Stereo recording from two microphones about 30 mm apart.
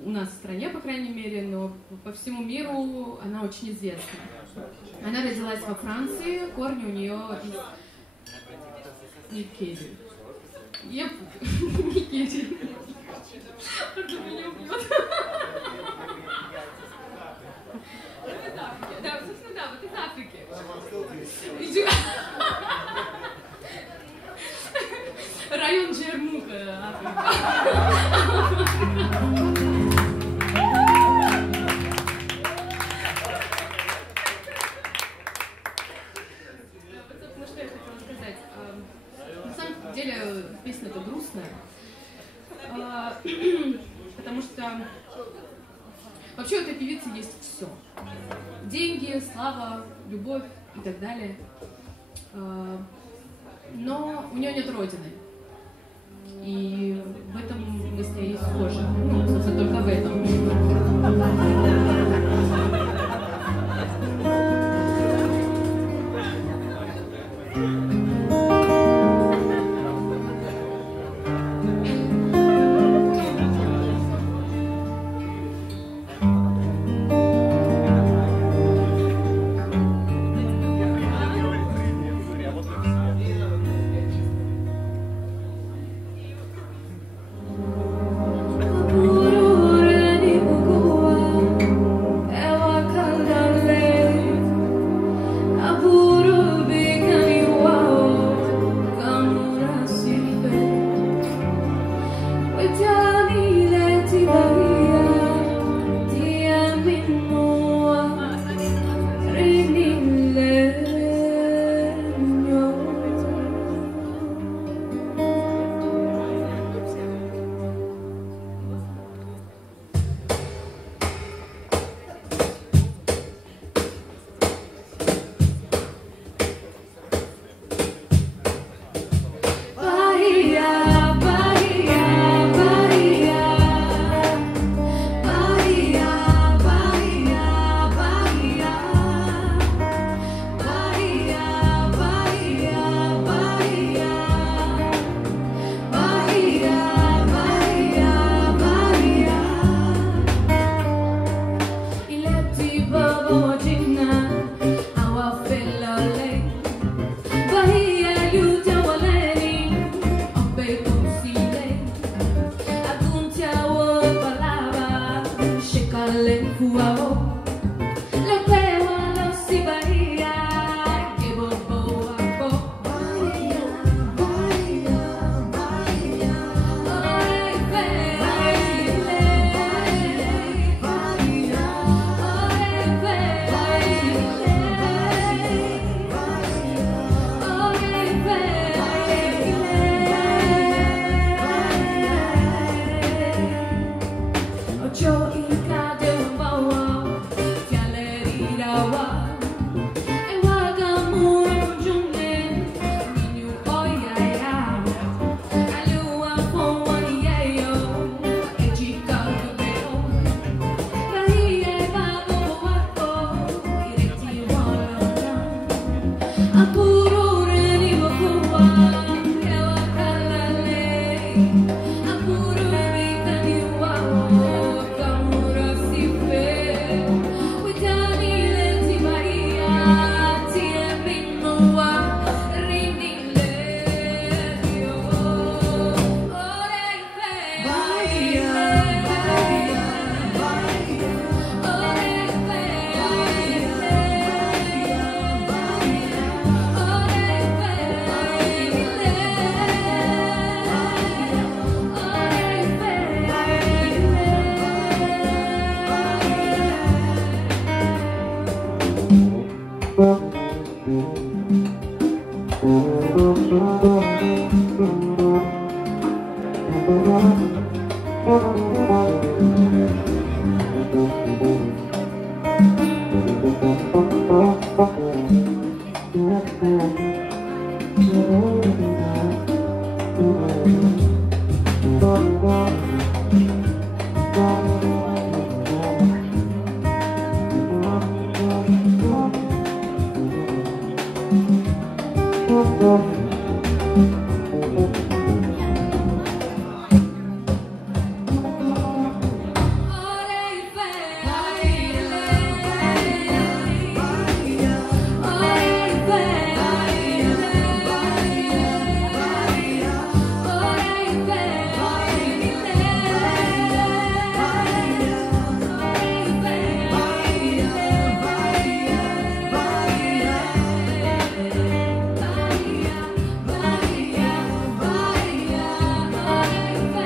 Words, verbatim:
у нас в стране, по крайней мере, но по всему миру она очень известна. Она родилась во Франции, корни у нее из Никеди. Я Никеди. Это меня убьет. Да, собственно, да, вот из Африки. Район Джермука, Африка. Собственно, что я хотела сказать. На самом деле, песня-то грустная. Потому что вообще у этой певицы есть все. Деньги, слава, любовь и так далее. Но у нее нет родины. И в этом мы с ней схожи. Ну, собственно, только в этом.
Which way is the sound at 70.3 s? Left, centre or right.
Right.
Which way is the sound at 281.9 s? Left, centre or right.
Right.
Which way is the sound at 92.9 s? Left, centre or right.
Right.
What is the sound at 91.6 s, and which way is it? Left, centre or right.
Music, centre.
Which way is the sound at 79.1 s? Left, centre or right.
Right.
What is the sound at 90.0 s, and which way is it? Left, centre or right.
Music, right.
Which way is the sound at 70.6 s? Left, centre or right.
Centre.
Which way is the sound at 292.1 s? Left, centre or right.
Right.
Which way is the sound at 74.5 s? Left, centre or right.
Right.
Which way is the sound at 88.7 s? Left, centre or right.
Centre.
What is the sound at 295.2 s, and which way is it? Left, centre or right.
Music, right.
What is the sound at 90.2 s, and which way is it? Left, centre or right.
Music, centre.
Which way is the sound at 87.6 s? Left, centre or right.
Centre.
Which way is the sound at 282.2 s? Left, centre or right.
Centre.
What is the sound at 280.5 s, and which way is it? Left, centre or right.
Music, centre.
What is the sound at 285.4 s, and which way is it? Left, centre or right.
Music, right.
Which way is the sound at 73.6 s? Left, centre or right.
Centre.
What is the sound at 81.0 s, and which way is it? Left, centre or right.
Music, centre.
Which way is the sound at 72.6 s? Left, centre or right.
Right.